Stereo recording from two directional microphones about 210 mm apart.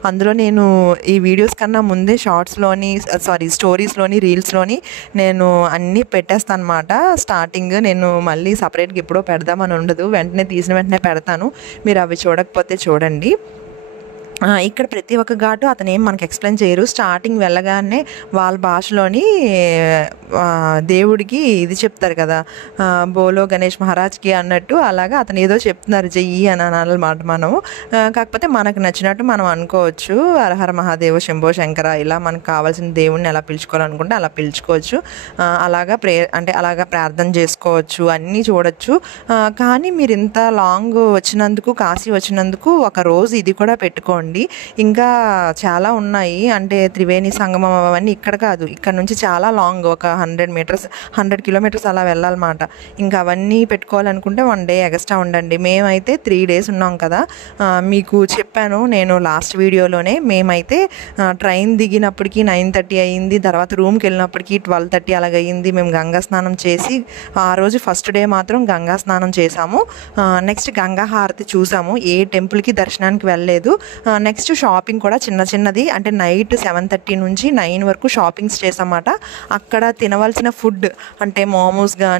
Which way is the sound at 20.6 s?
40° right (ahead or behind).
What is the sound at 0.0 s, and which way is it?
Speech, 45° right (ahead or behind).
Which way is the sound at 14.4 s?
40° right (ahead or behind).